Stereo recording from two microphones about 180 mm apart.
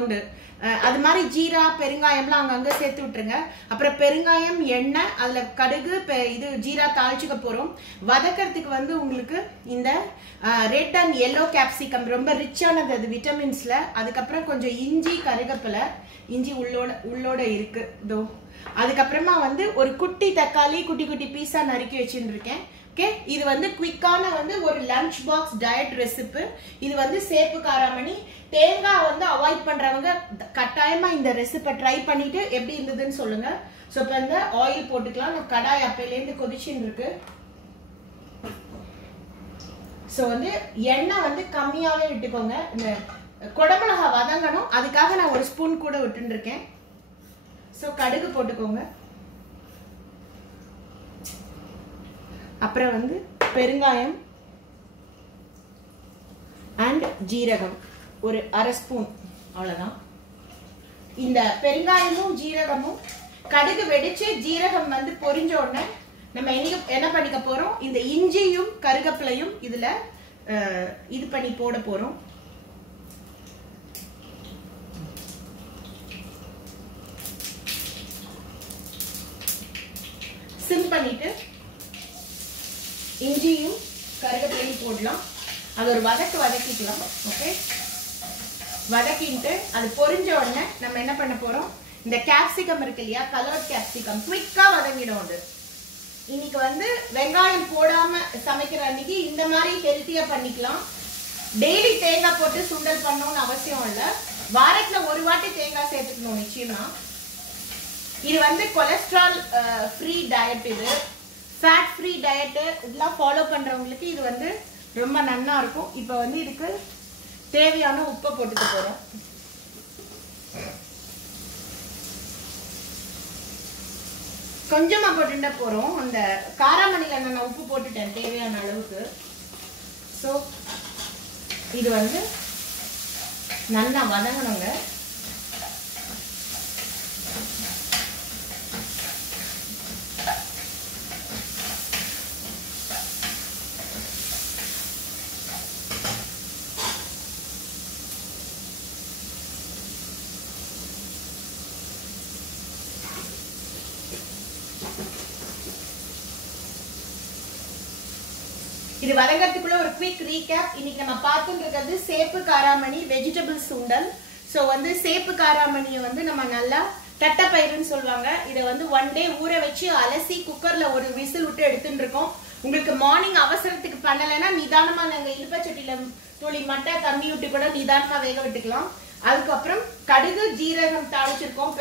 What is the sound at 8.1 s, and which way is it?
A woman's voice, 55° right (ahead or behind).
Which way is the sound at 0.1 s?
50° right (ahead or behind).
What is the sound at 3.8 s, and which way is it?
A woman's voice, 55° right (ahead or behind).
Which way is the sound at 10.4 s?
55° right (ahead or behind).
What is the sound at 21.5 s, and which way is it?
A woman's voice, 55° right (ahead or behind).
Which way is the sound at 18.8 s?
50° right (ahead or behind).